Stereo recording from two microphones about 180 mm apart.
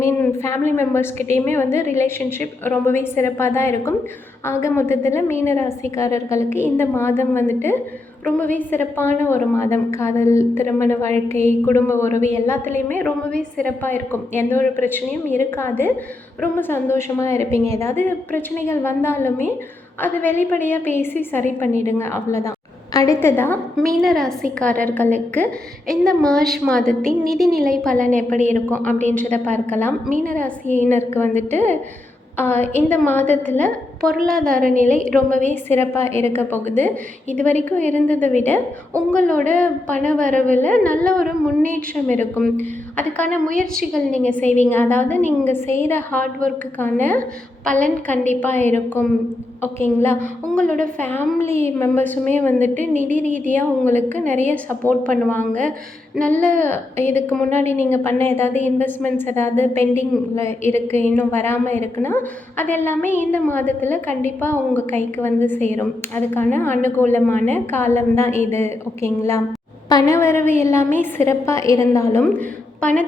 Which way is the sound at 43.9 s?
5° left (ahead or behind).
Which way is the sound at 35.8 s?
15° left (ahead or behind).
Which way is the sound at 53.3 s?
10° left (ahead or behind).